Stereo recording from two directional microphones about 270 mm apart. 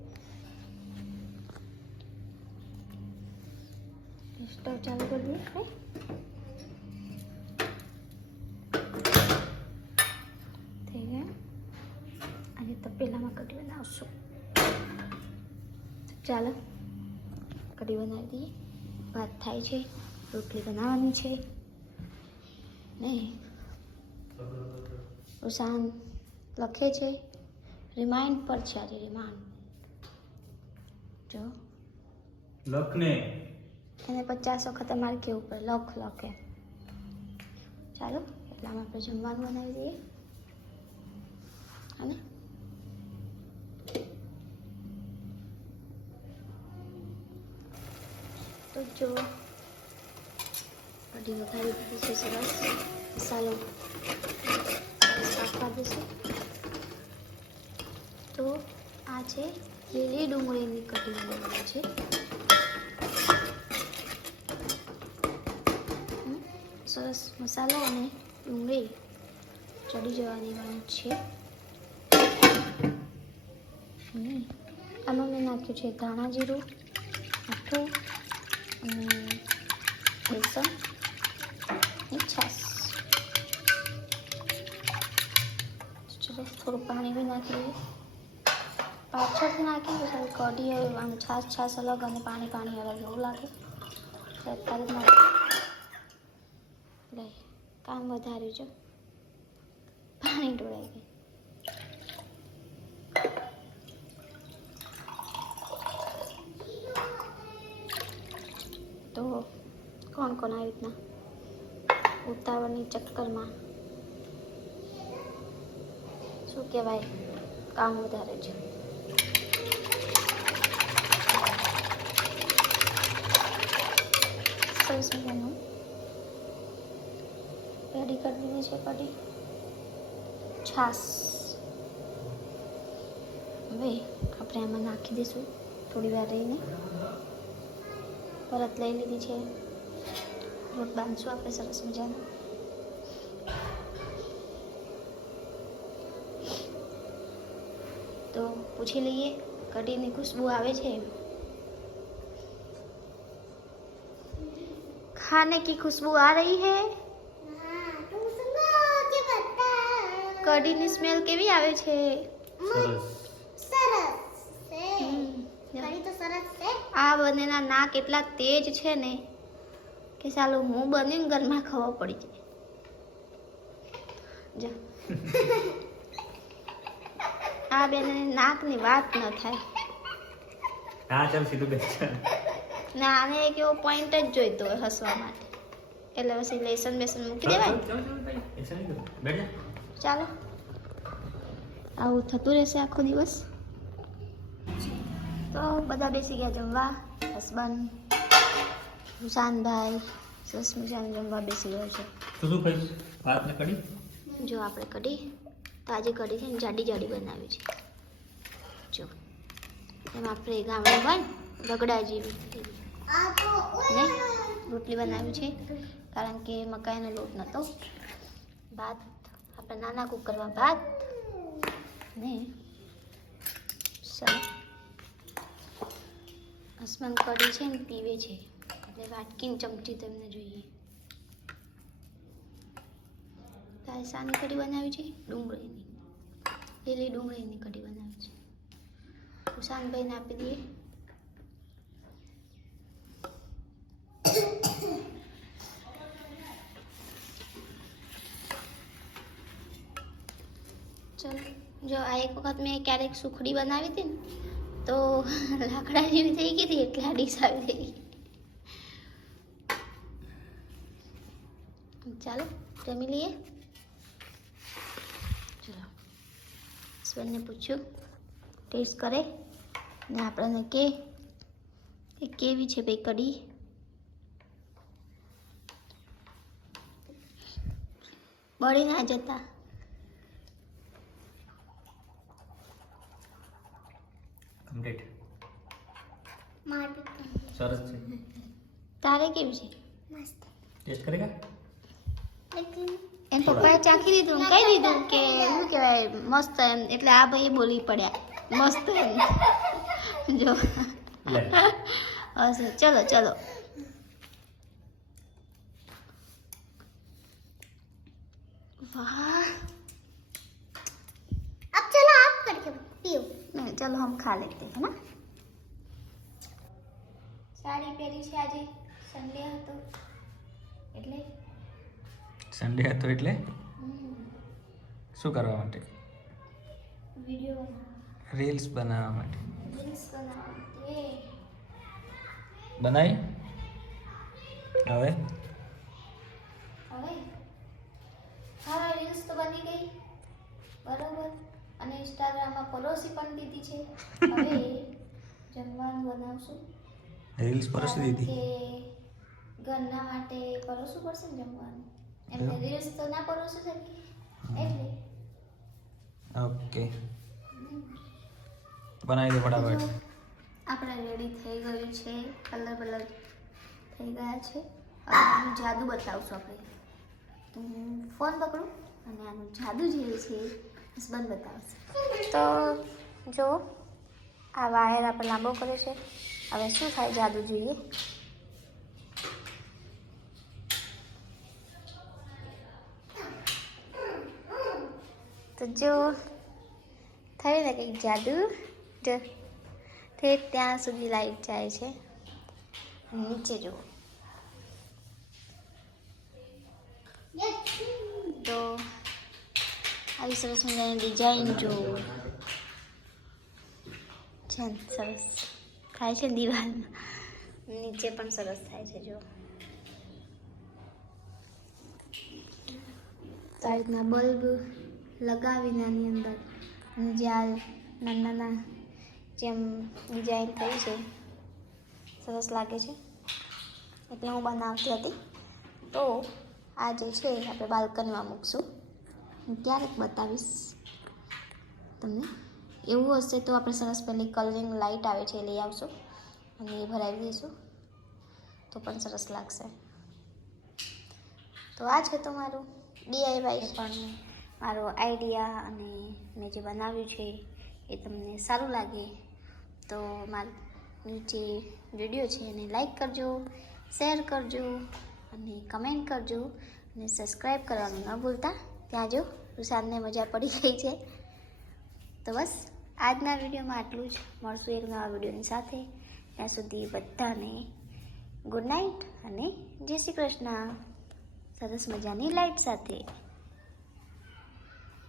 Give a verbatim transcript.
Stove चालू कर दिए આપણે થઈ ગયા અને તપેલામાં કઢી બનાવશું ચાલો કઢી બનાવી દઈએ ભાત થાય છે રોટલી બનાવવાની છે ને ઉષાન લખે છે રિમાઇન્ડ પર છે આજે રિમાઇન્ડ જો લખને એને પચાસ વખત અમારે કેવું પડે લખ લખે ચાલો એટલામાં આપણે જમવાનું બનાવી દઈએ અને તો જો કઢી વઘારી દીધી છે સરસ મસાલો શાકવા દઈશું તો આ છે લીલી ડુંગળીની કઢી બનાવવાની છે સરસ મસાલો અને ડુંગળી ચડી જવા દેવાનું છે આમાં મેં નાખ્યું છે ધાણા જીરું મીઠું અને બેસન અને છાશ ચલો થોડું પાણી બી નાખી દઈએ પાછળથી નાખીએ તો સારી કઢી આમ છાશ છાશ અલગ અને પાણી પાણી અલગ એવું લાગે અત્યારે જ નાખી લે કામ વધાર્યું છે પાણી ઢોળાઈ ગયું તો કોણ કોણ આવી રીતના ઉતાવળની ચક્કરમાં શું કહેવાય કામ વધારે છે સરસ મજાનું રેડી કરી દીધી છે કઢી છાશ હવે આપણે આમાં નાખી દઈશું થોડી વાર રહીને પરત લઈ લીધી છે રોટ બાંધશું આપણે સરસ મજાનો તો પૂછી લઈએ કઢીની ખુશ્બુ આવે છે खाने की खुशबू आ रही है कढ़ीની સ્મેલ કેવી આવે છે સરસ સરસ છે કઢી તો સરસ છે આ બંનેના નાક એટલા તેજ છે ને કે સાલો હું બનીને ઘરમાં ખાવા પડી જાય આ બેને નાકની વાત ન થાય હા ચાલ સીધું બેસ ના આને એક એવો પોઈન્ટ જ જોઈતો હોય હસવા માટે એટલે પછી લેસન બેસન મૂકી દેવાય ચાલો આવું થતું રહેશે આખો દિવસ તો બધા બેસી ગયા જમવા હસબન્ડ હુસાનભાઈ સરસ મજાનું જમવા બેસી ગયો છે જો આપણે કઢી તાજી કઢી છે ને જાડી જાડી બનાવી છે જો એમ આપણે ગામડું બન રગડા જેવી ને રોટલી બનાવી છે કારણ કે મકાઈનો લોટ નહોતો ભાત આપણે નાના કુકરમાં ભાત ને સરસ હસબન્ડ કઢી છે ને પીવે છે એટલે વાટકીને ચમચી તમને જોઈએ તારે શાની કઢી બનાવી છે ડુંગળીની લીલી ડુંગળીની કઢી બનાવી છે હુસાનભાઈને આપી દઈએ ચલો જો આ એક વખત મેં ક્યારેક સુખડી બનાવી હતી ને તો લાકડા જેવી થઈ ગઈ હતી એટલે આ ડીશ આવી થઈ ગઈ. ચાલો જમી લઈએ. ચલો હસબન્ડને પૂછ્યું ટેસ્ટ કરે ને આપણને કે કેવી છે ભાઈ કઢી. બળી ના જતા. કમ્પ્લીટ સરસ છે. તારે કેવી છે? મસ્ત. ટેસ્ટ કરેગા? એમ પપ્પાએ ચાખી દીધું, કહી દીધું કે શું કહેવાય મસ્ત એમ, એટલે આ ભાઈ બોલી પડ્યા મસ્ત એમ. જો હશે. ચલો ચલો वाह अब चलो आप करके पियो. नहीं चलो हम खा लेते हैं ना. साड़ी પહેરી છે આજે સન્ડે હતો એટલે સન્ડે હતો એટલે શું કરવા માટે? વિડિયો રીલ્સ બનાવવા માટે. રીલ્સ બનાવવા માટે બનાવી. હવે હવે હવે રીલ્સ તો બની ગઈ બરોબર અને ઇન્સ્ટાગ્રામમાં પરોસી પણ દીધી છે. હવે જમવાનું બનાવશું. રીલ્સ પરોસી દીધી કે ઘરના માટે પરોસવું પડશે ને જમવાનું. એમને રીલ્સ તો ના પરોસી શકી એટલે ઓકે બનાવી દે ફટાફટ. આપણે રેડી થઈ ગયું છે. કલર બલર થઈ ગયા છે. હવે આનું જાદુ બતાવશું આપણે. તો હું ફોન પકડું અને આનું જાદુ જે છે હસબન્ડ બતાવશે. તો જો આ વાયર આપણે લાંબો કરે છે. હવે શું થાય જાદુ જોઈએ. તો જો થયું ને કંઈક જાદુ. જો તે ત્યાં સુધી લાઈટ જાય છે. નીચે જુઓ તો આવી સરસ મજાની ડિઝાઇન જો છે. સરસ થાય છે દિવાલમાં. નીચે પણ સરસ થાય છે. જો તો આ રીતના બલ્બ લગાવીને આની અંદર જે આ નાના નાના જેમ ડિઝાઇન થઈ છે સરસ લાગે છે એટલે હું બનાવતી હતી. તો આ જે છે આપણે બાલ્કનીમાં મૂકશું. હું ક્યારેક બતાવીશ તમને. એવું હશે તો આપણે સરસ પેલી કલરિંગ લાઇટ આવે છે લઈ આવશું અને એ ભરાવી દઈશું તો પણ સરસ લાગશે. તો આ છે તો મારું ડીઆઈવાય પણ મારો આઈડિયા અને મેં જે બનાવ્યું છે એ તમને સારું લાગે તો મારું જે વિડીયો છે એને લાઈક કરજો, શેર કરજો અને કમેન્ટ કરજો અને સબસ્ક્રાઈબ કરવાનું ન ભૂલતા. ત્યાં જો રુસાનને મજા પડી ગઈ છે. તો બસ આજના વિડીયોમાં આટલું જ. મળશું એક નવા વિડીયોની સાથે. ત્યાં સુધી બધાને ગુડ નાઇટ અને જય શ્રી કૃષ્ણ. સરસ મજાની લાઈટ સાથે.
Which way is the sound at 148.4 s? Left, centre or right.
Centre.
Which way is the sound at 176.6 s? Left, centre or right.
Centre.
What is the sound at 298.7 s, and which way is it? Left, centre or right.
A child's voice, centre.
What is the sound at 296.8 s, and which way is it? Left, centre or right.
A woman's voice, left.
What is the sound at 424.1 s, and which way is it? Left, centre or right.
A woman's voice, centre.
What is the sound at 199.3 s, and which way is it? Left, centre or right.
Speech, centre.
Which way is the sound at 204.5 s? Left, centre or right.
Centre.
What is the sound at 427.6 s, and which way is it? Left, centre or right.
A woman's voice, centre.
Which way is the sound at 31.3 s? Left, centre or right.
Centre.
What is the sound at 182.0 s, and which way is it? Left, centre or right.
A woman's voice, centre.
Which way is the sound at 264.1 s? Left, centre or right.
Centre.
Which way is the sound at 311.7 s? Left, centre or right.
Centre.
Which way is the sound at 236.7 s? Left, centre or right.
Centre.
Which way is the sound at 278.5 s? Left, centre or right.
Centre.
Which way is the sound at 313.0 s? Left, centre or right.
Centre.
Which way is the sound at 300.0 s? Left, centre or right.
Centre.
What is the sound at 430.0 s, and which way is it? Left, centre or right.
A woman's voice, right.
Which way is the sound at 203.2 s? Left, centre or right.
Left.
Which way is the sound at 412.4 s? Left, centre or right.
Centre.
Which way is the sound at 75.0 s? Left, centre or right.
Centre.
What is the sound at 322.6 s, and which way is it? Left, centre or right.
Speech, centre.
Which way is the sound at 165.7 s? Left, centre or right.
Centre.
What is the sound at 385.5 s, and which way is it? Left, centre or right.
A woman's voice, centre.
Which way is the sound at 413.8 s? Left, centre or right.
Right.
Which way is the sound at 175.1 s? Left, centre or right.
Centre.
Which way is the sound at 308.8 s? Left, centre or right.
Left.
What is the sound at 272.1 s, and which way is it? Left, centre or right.
A woman's voice, centre.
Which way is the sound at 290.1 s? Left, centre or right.
Centre.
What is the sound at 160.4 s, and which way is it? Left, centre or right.
A woman's voice, centre.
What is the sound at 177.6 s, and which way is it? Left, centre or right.
A woman's voice, centre.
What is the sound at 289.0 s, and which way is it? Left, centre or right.
A woman's voice, centre.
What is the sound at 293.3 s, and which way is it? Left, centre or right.
A child's voice, left.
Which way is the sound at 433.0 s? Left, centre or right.
Centre.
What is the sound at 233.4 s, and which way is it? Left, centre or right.
A woman's voice, centre.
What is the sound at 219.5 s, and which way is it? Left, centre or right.
A woman's voice, centre.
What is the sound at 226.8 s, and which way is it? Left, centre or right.
A woman's voice, centre.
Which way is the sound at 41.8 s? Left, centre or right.
Centre.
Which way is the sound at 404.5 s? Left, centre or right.
Centre.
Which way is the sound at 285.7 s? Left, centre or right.
Centre.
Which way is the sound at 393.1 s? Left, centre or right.
Centre.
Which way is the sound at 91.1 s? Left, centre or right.
Centre.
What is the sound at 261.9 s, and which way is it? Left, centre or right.
Speech, centre.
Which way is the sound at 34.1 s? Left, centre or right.
Centre.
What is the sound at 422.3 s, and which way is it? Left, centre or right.
A woman's voice, centre.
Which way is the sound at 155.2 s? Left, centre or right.
Centre.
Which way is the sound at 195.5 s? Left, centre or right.
Centre.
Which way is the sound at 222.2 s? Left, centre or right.
Centre.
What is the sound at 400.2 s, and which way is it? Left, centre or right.
A woman's voice, centre.